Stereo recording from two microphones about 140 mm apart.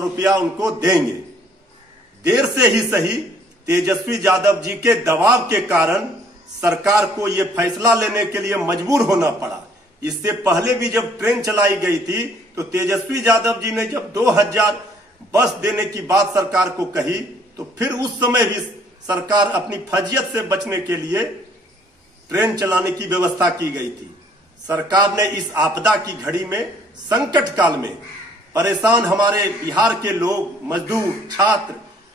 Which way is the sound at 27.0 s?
30° right (ahead or behind).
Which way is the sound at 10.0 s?
25° right (ahead or behind).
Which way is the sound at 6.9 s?
25° right (ahead or behind).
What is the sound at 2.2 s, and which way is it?
A man's voice, 25° right (ahead or behind).